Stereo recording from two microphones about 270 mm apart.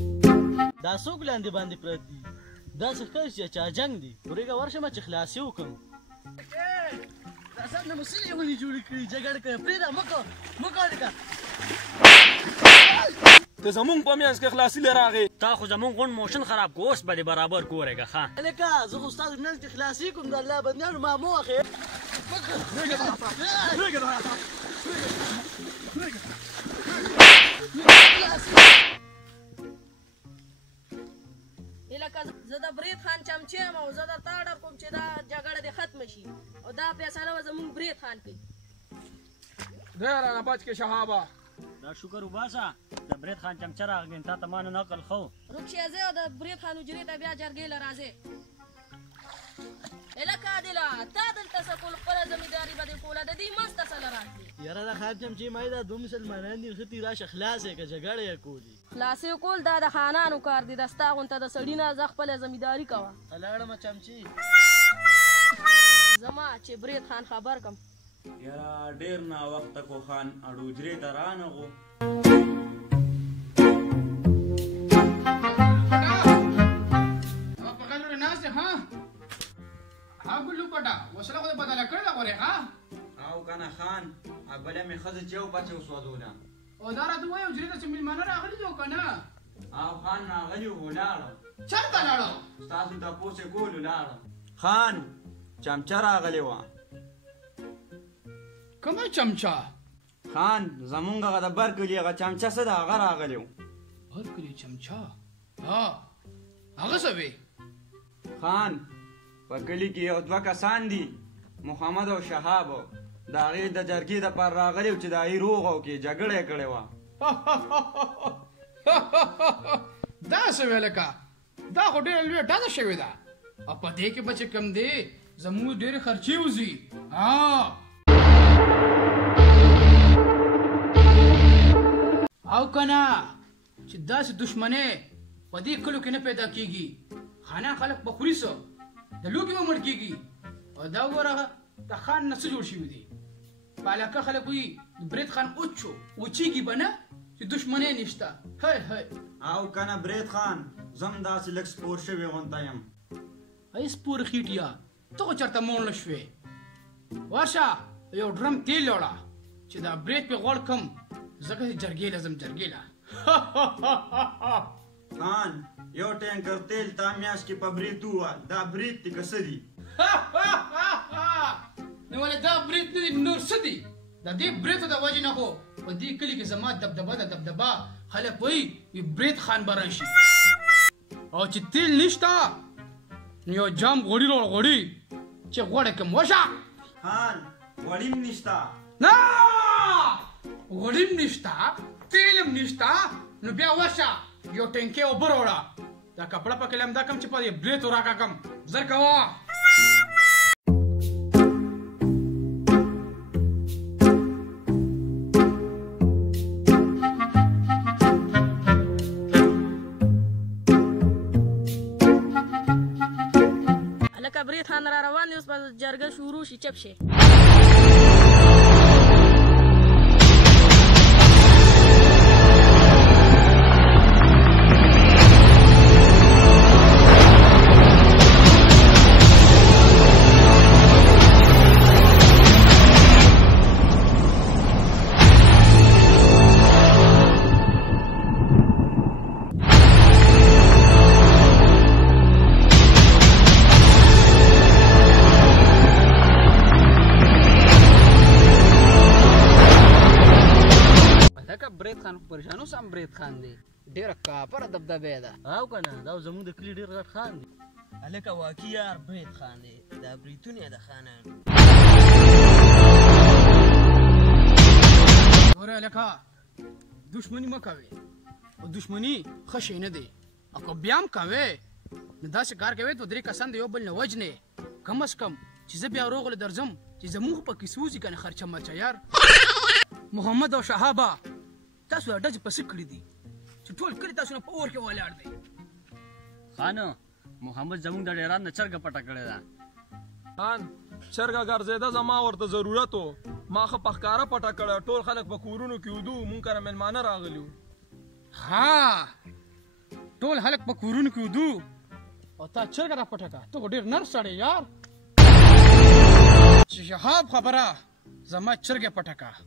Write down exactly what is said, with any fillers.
دا څوک لاندې باندې پراته دي داسې ښکاري چې چا جنګ دی ورېږه ورشمه چې خلاصي وکړم دا سر نه مسلې ونې جوړې کړي جګړه کوي پرېږده مه کوه مه کوه دې که ته زمونږ په منځ کې خلاصي له راغې تا خو زمونږ غونډ موشن خراب کو اوس به دې برابر کو ورېږه ښه هلکه زه خو ستاسو منځ کې خلاصي کوم د الله بندیانو ما مه وخې لکه زه د برید خان چمچی یم او زه درته اډر کوم چې دا جګړه دې ختمه شي او دا فیصله به زموږ برید خان کوي دی رانه بچ کې شهابه دا شکر وباسه د برید خان چمچه راغلین تا ته ما نه نقل ښه رکشې ځې او د برید خان حجرې ته بیا جرګې له راځې لکه عادله تا دلته څه کول خپله زمینداري به دې کوله د دې منځ ته څه له راتلې یاره دا خان چمچې ما دا دوه مسلمانان دي ښه تې راشه خلاص یې که جګړه یې کولې خلاصې کول دا د خانانو کار دی د ستا غونته د سړي نه زه خپله زمینداري کوه لاړمه چمچې زما چې برید خان خبر کم یاره ډېر ناوخته کو خان اړو حجرې ته رانغو وسله خو دې بدله کړې ده غورې ښه او که نه خان بله مې ښځه چې یو بچه وسوځوله او دا راته ووایه حجرې ته چې مېلمانه راغلي دي او که نه او خان راغلي وو ولاړه چېرته لاړه ستاسو تپوس یې کولو لاړه خان چمچه راغلې وه کومه چمچه خان زمونږ هغه د بر کلي هغه چمچه څه ده هغه راغلی و بر کلي چمچه ها هغه څه وې خان په کلي کې یو دوه کسان دي محمد او شهاب د هغې د جرګې دپاره راغلي و چې د هغې روغ او کې جګړه یې کړې وه داسې وې لکه دا خو ډېره لویه ډزه شوې ده او په دې کې به چې کوم دی زموږ ډېرې خرچې وځي او که نه چې داسې دښمنۍ په دې کلو کې نه پیدا کېږي خانان خلک به خوري څه د لوږې به مړ کېږي او دا وګوره د خان نه څه جوړ شوي دي په علاقه خلک وایي د برید خان اوچ شو اوچېږي به نه چې دښمنۍ نشته هی هی او که نه برید خان زه هم داسې لږ سپور شوی غونته یم ای سپور خېټیا ته خو چېرته موړ نه شوې ورشه یو ډرم تېل یوړه چې دا برید په غوړ کم زکه جرګې لازم جرګې لا خان یو ټینکر تیل تا میاش کې په برید ووا دا برید دې که څه دي نو ولې دا برید نه دي نور څه دي د دې برید د وجې نه خو په دې کلي کې زما دبدبه ده دبدبه خلک وایي برید خان به راشي او چې تیل نشته نو یو جام غوړي راوړه غوړي چې غوړه کم وشه خان غوړیم نشته نه غوړیم نشته تیلم نشته نو بیا وشه یو ټینکې اوبه راوړه دا کپړه پکې لمدا کم چې په دې برید وراکا کم زر کوه برید خان را روان دی اوس به جرګه شروع شي چپ شي برید خان پریشان اوس هم برید خان دی ډېره کاپره دبدبه ده او که نه دا زموږ د کلي ډېر غټ خان دی هلکه واقعي یار برید خان دی دا بریتونه یې د خانانو ګوره هلکه دښمني مه کوې او دښمني ښه شی نه دی او که بیا هم کوې نو داسې کار کوې دوه درې کسان د یو بل نه وجنې کم از کم چې زه بیا روغله درځم چې زموږ په کې سوځي که نه خرچه مرچه یار محمد او شهابه تاسو ډز په څه کړي دي چې ټول کلي تاسو نه په اور کې ولاړ دی خانه محمد زموږ د ډیران نه چرګه پټه کړې ده خان چرګه ګرځېده زما ورته ضرورت و ما ښه په ښکاره پټه کړه ټول خلک په کورونو کې ودو مونږ کره مېلمانه راغلي ها ټول خلک په کورونو کې ودو او تا چرګه را پټه کړه ته خو ډېر نر سړی یار چې شهاب خبره زما چرګه پټه کړه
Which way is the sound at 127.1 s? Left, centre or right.
Right.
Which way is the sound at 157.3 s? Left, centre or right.
Right.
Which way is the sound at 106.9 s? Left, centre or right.
Right.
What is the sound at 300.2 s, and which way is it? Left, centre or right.
Speech, right.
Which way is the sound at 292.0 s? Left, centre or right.
Right.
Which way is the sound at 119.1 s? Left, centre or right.
Right.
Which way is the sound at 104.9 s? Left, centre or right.
Right.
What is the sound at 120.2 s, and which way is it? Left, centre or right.
A man's voice, right.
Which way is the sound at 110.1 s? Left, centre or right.
Right.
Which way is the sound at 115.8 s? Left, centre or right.
Right.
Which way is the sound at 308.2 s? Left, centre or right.
Right.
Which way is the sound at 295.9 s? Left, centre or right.
Right.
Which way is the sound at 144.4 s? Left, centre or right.
Right.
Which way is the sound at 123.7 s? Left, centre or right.
Right.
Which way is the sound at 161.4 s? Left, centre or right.
Right.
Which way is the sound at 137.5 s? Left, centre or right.
Right.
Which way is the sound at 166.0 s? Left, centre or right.
Right.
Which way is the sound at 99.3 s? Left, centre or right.
Right.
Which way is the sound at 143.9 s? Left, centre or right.
Right.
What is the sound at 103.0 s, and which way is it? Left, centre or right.
A man's voice, right.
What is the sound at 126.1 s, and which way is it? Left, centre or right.
A man's voice, right.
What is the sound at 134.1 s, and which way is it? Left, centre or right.
A man's voice, right.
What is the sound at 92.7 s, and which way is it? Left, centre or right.
A man's voice, right.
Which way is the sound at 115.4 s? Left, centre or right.
Right.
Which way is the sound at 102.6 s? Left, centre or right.
Right.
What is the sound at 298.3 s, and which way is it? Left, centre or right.
Speech, right.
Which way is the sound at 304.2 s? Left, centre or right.
Right.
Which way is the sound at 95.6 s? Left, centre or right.
Right.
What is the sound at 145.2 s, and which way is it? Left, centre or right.
Speech, right.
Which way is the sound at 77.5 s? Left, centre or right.
Right.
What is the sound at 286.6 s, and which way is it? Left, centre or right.
Speech, right.